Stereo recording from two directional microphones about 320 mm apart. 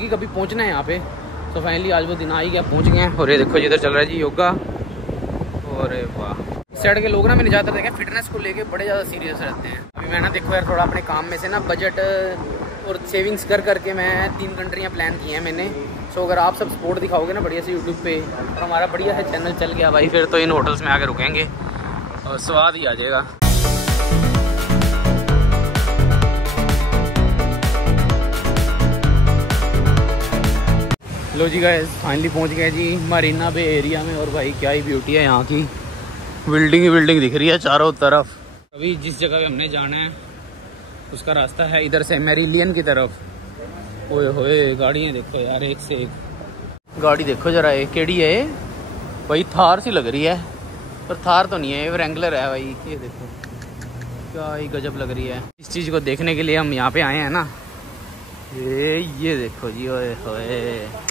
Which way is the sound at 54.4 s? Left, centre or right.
Centre.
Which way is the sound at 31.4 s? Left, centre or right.
Centre.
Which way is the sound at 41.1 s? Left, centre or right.
Centre.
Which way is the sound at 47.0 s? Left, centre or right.
Centre.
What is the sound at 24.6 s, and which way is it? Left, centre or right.
Music, centre.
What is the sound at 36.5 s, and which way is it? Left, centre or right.
Speech, centre.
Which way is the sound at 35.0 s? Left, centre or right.
Left.